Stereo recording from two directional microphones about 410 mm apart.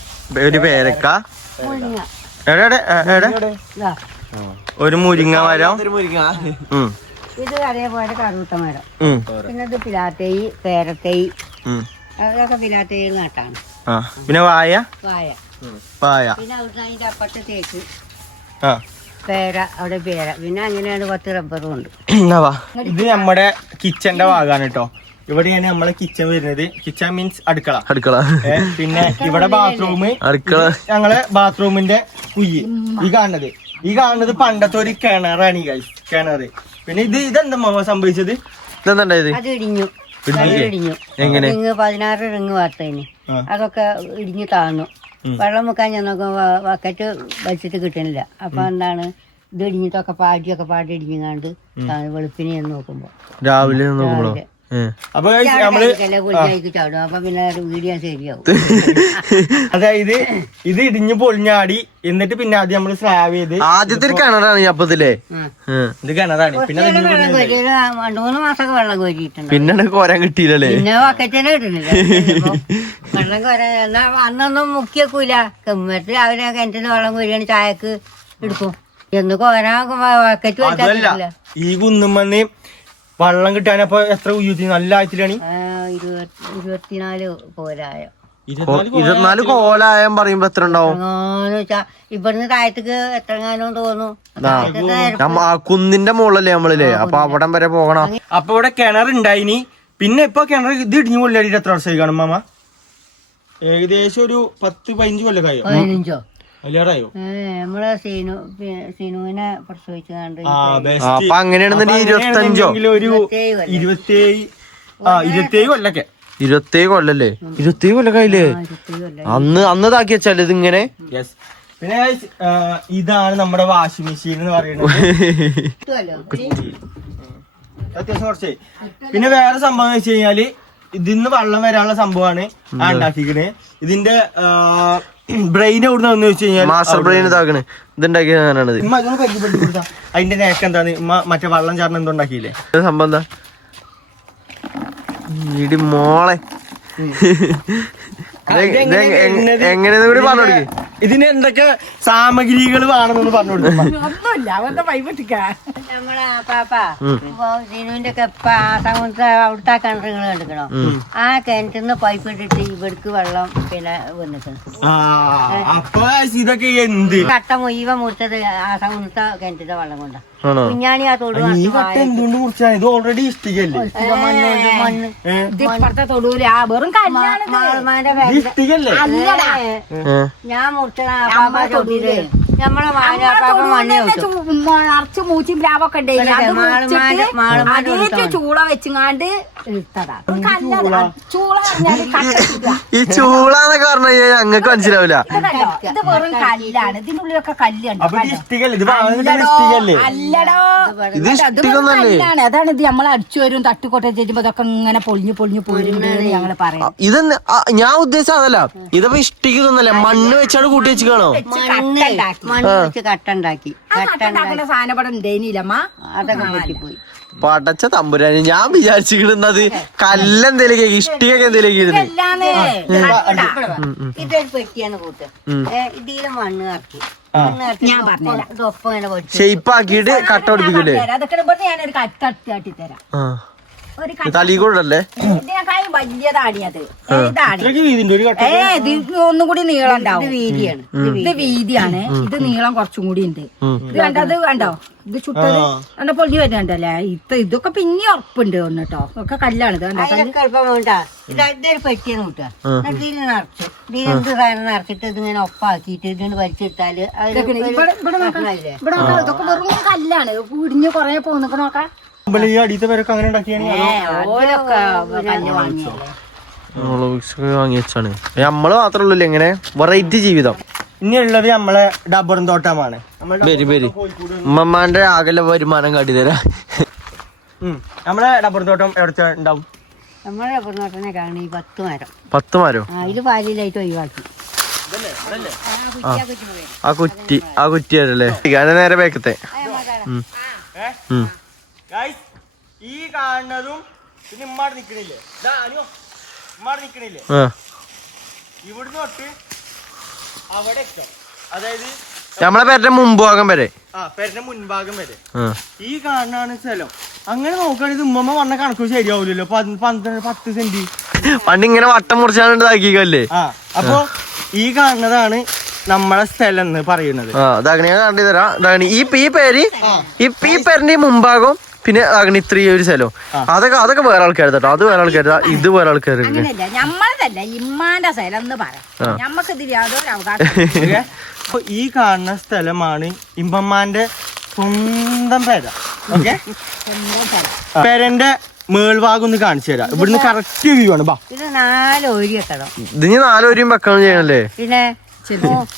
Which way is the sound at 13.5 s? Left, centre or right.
Centre.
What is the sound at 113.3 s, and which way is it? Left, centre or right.
Speech, right.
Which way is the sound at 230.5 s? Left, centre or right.
Centre.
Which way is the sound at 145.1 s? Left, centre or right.
Centre.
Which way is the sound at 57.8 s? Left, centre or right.
Centre.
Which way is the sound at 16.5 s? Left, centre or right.
Centre.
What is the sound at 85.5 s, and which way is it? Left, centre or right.
Speech, centre.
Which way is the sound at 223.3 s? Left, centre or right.
Centre.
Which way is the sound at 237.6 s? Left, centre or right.
Centre.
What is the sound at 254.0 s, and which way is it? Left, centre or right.
Speech, centre.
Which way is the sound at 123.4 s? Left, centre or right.
Centre.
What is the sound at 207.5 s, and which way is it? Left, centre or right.
Speech, centre.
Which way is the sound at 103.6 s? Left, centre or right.
Centre.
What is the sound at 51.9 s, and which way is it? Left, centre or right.
A man's voice, centre.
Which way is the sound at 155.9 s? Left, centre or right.
Centre.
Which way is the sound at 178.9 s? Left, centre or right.
Centre.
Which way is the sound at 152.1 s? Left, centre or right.
Centre.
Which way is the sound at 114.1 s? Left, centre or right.
Left.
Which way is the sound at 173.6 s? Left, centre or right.
Centre.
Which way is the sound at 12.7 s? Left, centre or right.
Centre.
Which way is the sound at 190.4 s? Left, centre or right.
Centre.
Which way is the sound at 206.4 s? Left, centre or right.
Centre.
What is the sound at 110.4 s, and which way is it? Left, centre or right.
Speech, centre.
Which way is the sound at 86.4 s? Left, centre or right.
Centre.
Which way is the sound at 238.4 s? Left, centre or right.
Centre.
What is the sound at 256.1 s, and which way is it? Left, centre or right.
Speech, centre.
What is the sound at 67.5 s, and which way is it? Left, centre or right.
A man's voice, centre.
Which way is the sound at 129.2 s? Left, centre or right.
Centre.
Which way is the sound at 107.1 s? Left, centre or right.
Centre.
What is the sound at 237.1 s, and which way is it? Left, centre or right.
Speech, centre.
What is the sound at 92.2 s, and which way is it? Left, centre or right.
Speech, centre.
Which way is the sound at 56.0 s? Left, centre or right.
Right.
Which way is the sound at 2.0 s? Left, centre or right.
Centre.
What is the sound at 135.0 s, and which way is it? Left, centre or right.
Speech, centre.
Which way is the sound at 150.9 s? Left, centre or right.
Right.